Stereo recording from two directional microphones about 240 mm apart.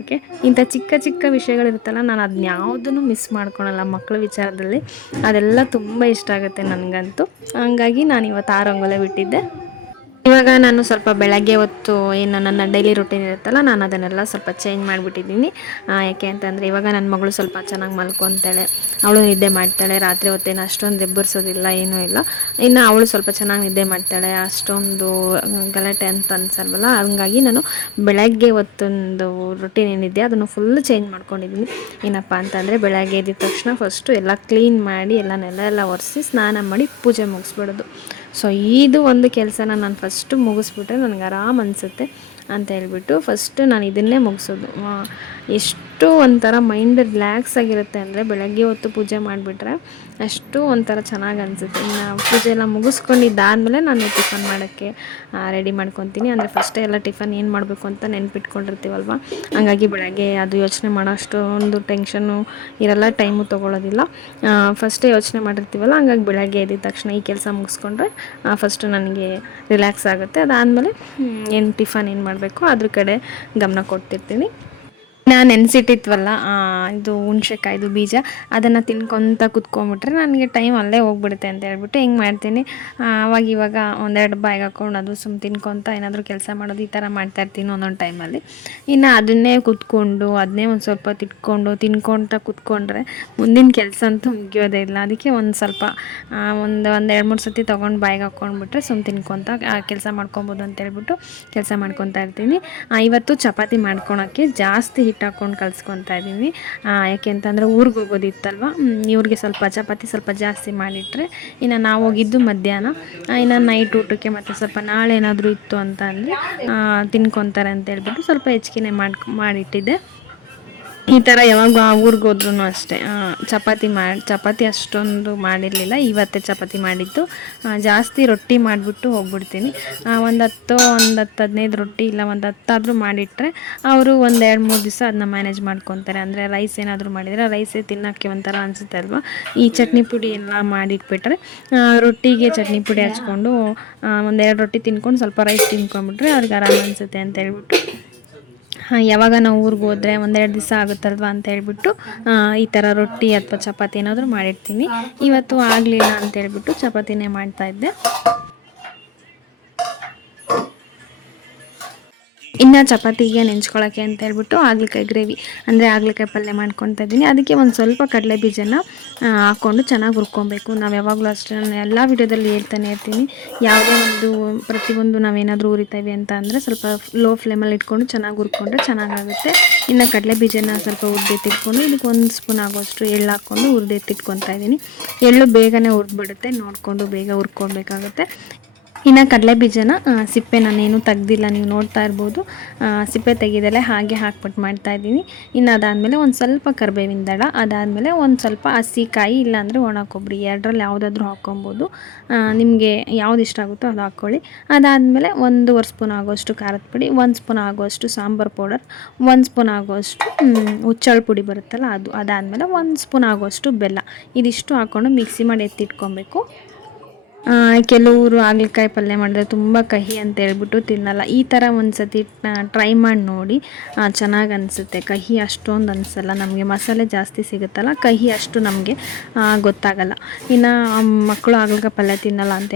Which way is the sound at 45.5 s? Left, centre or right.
Left.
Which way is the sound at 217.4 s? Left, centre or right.
Left.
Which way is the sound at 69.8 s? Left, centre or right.
Left.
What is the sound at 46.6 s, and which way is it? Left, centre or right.
A woman's voice, left.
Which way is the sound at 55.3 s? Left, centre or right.
Left.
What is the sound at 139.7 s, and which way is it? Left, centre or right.
Speech, left.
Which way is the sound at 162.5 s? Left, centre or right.
Left.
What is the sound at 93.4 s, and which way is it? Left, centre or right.
A woman's voice, left.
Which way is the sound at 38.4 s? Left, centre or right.
Left.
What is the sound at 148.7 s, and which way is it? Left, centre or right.
Speech, left.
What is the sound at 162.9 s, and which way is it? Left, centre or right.
Speech, left.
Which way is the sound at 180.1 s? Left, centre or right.
Left.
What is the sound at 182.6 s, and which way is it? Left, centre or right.
Speech, left.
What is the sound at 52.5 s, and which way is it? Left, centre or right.
A woman's voice, left.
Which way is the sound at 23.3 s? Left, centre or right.
Left.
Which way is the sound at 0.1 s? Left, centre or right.
Left.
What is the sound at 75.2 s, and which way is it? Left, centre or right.
A woman's voice, left.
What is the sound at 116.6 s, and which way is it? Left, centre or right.
Speech, left.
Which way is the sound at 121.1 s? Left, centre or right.
Left.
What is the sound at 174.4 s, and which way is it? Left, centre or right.
Speech, left.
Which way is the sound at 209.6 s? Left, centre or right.
Left.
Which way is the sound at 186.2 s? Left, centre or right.
Left.